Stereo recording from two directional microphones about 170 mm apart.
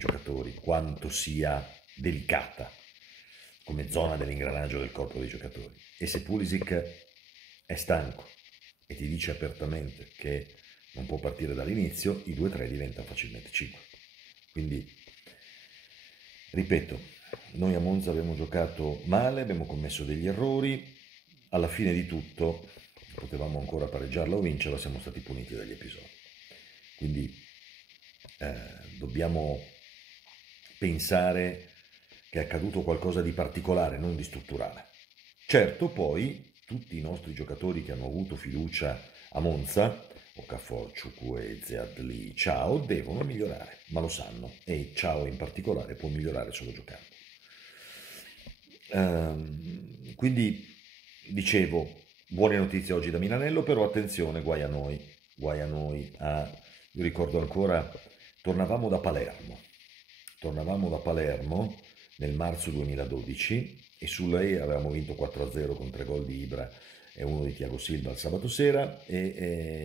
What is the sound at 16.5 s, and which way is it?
Speech, 15° left (ahead or behind).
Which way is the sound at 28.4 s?
15° left (ahead or behind).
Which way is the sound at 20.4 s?
30° left (ahead or behind).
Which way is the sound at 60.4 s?
20° left (ahead or behind).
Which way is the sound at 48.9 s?
15° left (ahead or behind).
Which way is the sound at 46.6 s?
20° left (ahead or behind).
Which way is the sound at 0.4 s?
20° left (ahead or behind).